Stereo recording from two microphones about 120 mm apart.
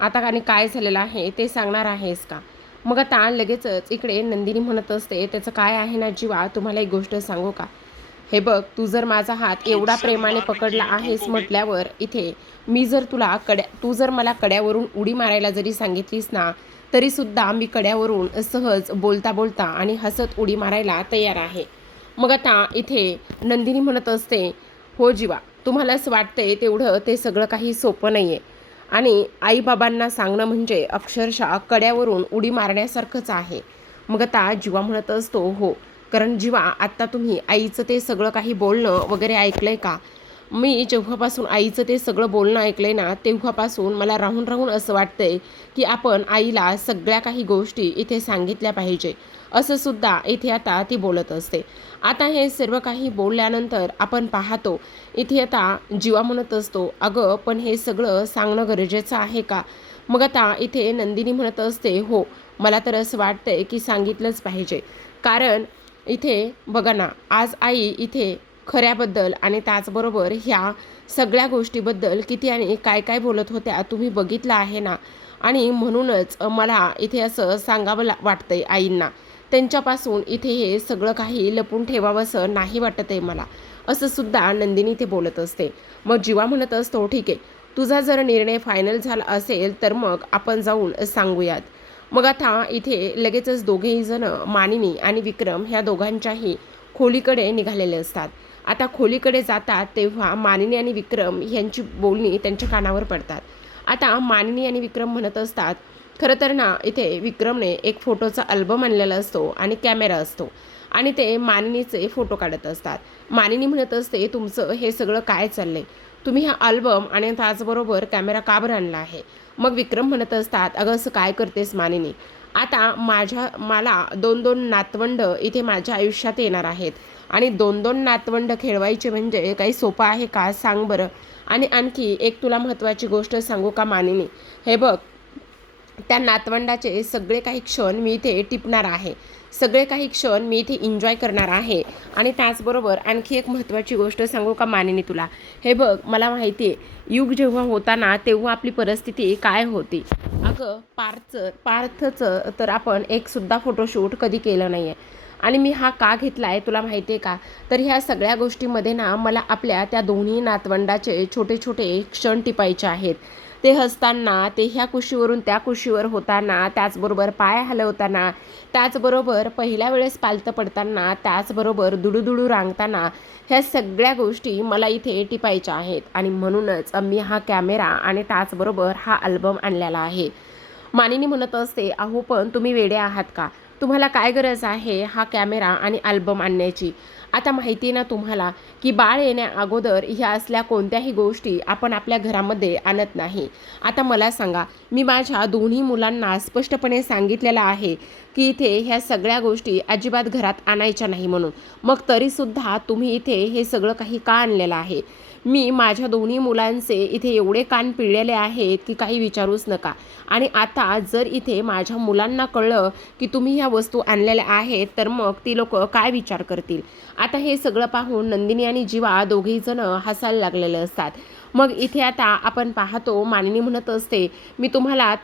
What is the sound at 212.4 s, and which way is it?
A woman's voice, 20° left (ahead or behind).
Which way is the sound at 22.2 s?
40° left (ahead or behind).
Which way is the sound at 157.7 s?
30° left (ahead or behind).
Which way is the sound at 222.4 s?
35° left (ahead or behind).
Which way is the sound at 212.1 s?
40° left (ahead or behind).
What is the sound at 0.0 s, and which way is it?
A woman's voice, 35° left (ahead or behind).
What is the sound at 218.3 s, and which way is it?
A woman's voice, 20° left (ahead or behind).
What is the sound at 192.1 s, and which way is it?
A woman's voice, 40° left (ahead or behind).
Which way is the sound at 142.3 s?
40° left (ahead or behind).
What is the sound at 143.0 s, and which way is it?
A woman's voice, 65° left (ahead or behind).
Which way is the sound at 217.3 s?
45° left (ahead or behind).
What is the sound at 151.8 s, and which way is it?
A woman's voice, 25° left (ahead or behind).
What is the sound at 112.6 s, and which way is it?
A woman's voice, 30° left (ahead or behind).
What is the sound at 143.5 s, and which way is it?
Speech, 45° left (ahead or behind).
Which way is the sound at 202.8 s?
20° left (ahead or behind).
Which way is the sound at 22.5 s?
30° left (ahead or behind).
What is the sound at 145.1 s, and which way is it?
A woman's voice, 25° left (ahead or behind).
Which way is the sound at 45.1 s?
35° left (ahead or behind).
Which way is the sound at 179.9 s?
35° left (ahead or behind).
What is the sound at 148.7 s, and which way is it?
A woman's voice, 5° left (ahead or behind).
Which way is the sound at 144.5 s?
10° left (ahead or behind).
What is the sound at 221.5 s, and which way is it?
A woman's voice, 15° left (ahead or behind).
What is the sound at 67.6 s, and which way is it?
A woman's voice, 35° left (ahead or behind).